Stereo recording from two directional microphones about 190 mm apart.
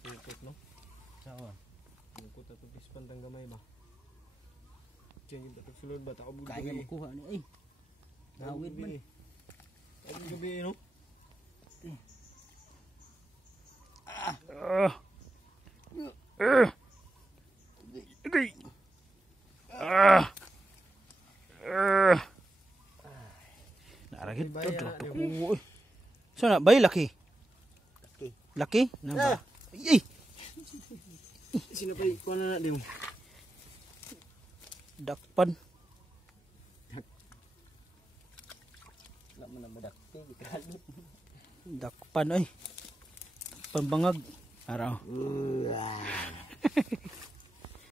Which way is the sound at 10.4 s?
40° left (ahead or behind).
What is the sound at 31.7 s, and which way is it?
Speech, 45° left (ahead or behind).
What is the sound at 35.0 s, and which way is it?
Speech, centre (ahead or behind).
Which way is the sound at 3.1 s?
25° left (ahead or behind).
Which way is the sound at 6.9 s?
20° left (ahead or behind).